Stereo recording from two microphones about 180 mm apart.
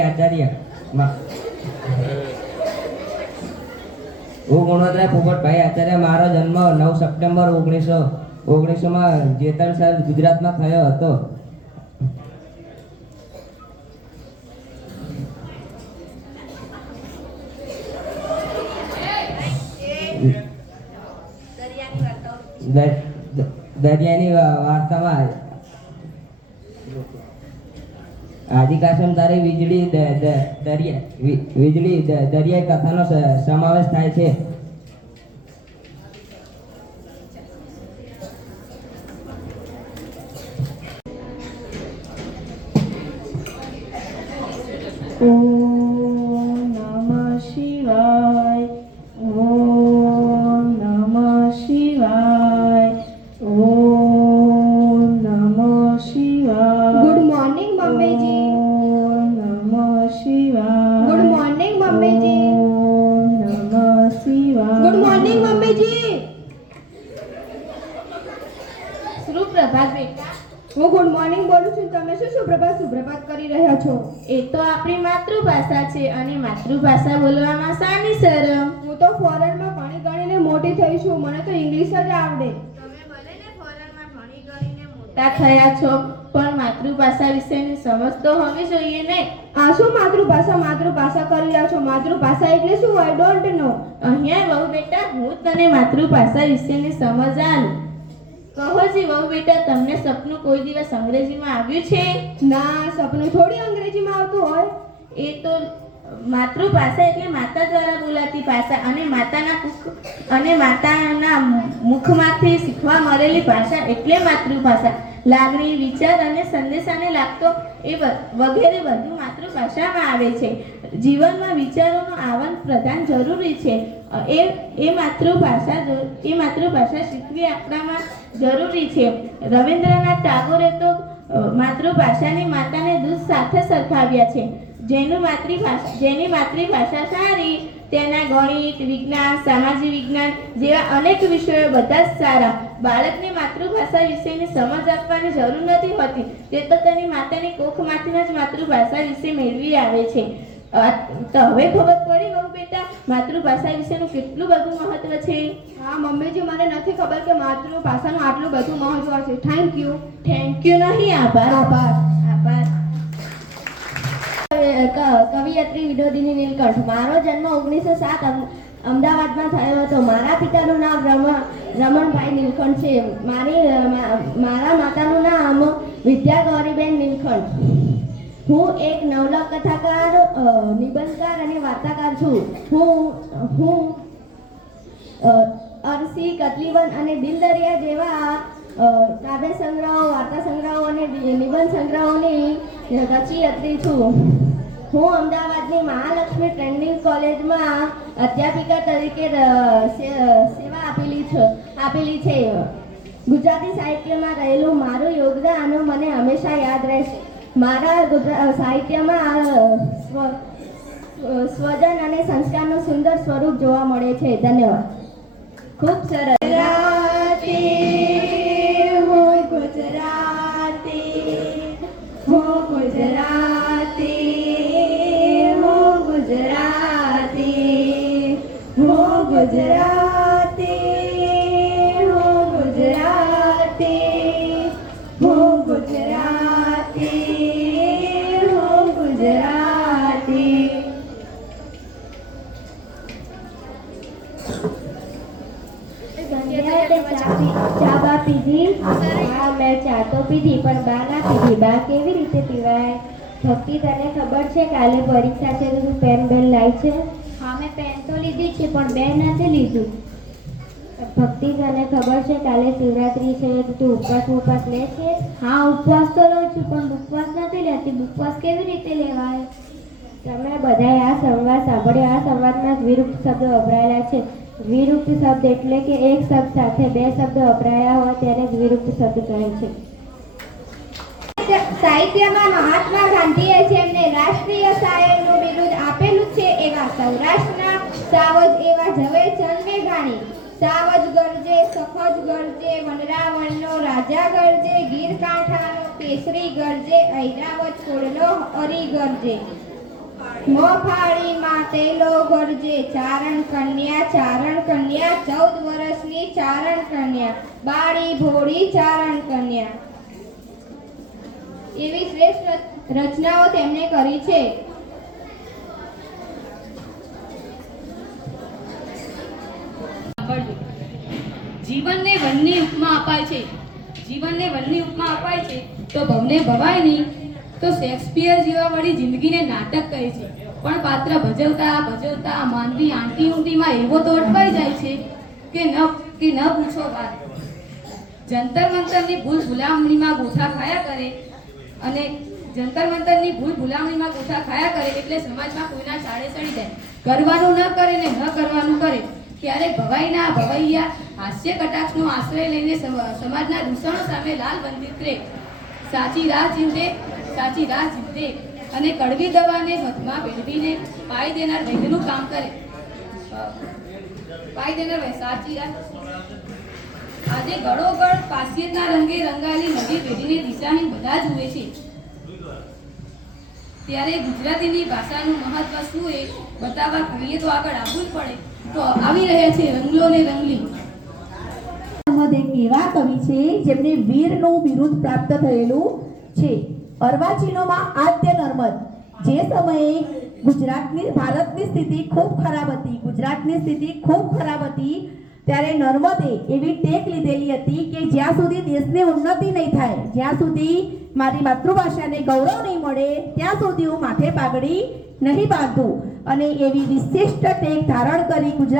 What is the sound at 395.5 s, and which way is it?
A woman's voice, centre (ahead or behind).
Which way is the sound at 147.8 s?
65° right (ahead or behind).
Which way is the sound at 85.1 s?
65° right (ahead or behind).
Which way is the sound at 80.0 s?
65° right (ahead or behind).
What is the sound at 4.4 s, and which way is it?
A man's voice, 60° right (ahead or behind).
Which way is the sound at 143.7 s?
65° right (ahead or behind).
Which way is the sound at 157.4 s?
65° right (ahead or behind).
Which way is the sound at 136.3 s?
65° right (ahead or behind).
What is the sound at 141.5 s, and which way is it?
A woman's voice, 65° right (ahead or behind).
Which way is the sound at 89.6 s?
65° right (ahead or behind).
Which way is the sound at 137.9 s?
65° right (ahead or behind).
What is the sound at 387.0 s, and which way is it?
A woman's voice, 10° right (ahead or behind).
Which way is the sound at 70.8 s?
65° right (ahead or behind).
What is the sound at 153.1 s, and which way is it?
A woman's voice, 65° right (ahead or behind).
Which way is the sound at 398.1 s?
Centre (ahead or behind).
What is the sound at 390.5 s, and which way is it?
A woman's voice, 5° right (ahead or behind).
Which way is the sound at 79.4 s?
65° right (ahead or behind).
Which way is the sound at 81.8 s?
65° right (ahead or behind).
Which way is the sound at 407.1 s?
Centre (ahead or behind).